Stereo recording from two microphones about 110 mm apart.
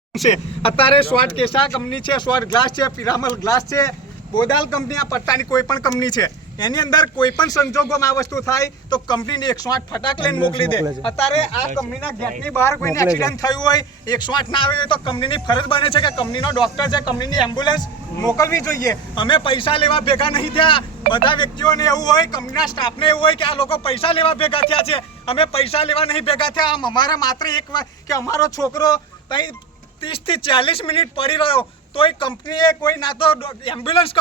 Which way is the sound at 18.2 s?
30° left (ahead or behind).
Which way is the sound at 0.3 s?
55° left (ahead or behind).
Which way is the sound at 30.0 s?
50° left (ahead or behind).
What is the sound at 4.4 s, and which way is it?
A man's voice, 45° left (ahead or behind).